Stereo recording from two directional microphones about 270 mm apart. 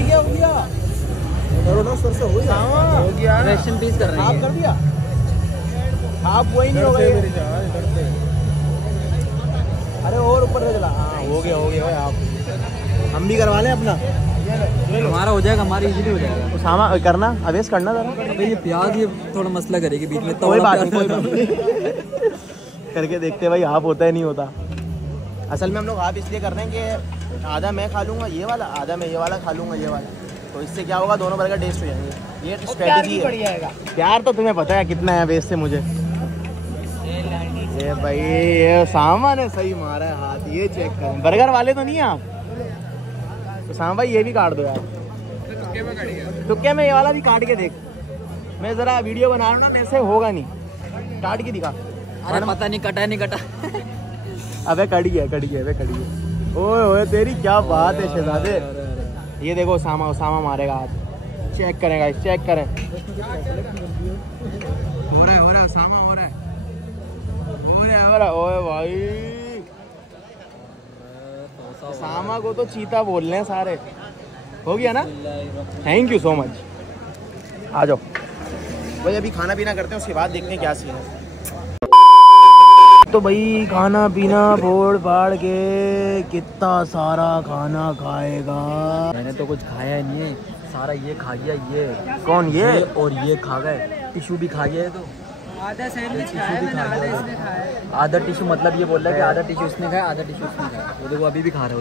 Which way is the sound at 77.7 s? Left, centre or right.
Centre.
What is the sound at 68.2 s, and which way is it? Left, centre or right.
Speech, centre.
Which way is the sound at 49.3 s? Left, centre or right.
Right.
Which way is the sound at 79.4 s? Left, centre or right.
Centre.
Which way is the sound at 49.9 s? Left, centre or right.
Centre.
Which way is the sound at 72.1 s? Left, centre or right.
Centre.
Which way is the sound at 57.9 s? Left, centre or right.
Centre.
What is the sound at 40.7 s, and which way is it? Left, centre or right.
A man's voice, centre.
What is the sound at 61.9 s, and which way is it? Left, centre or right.
Speech, centre.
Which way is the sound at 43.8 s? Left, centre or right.
Centre.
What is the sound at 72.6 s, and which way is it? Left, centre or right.
Speech, centre.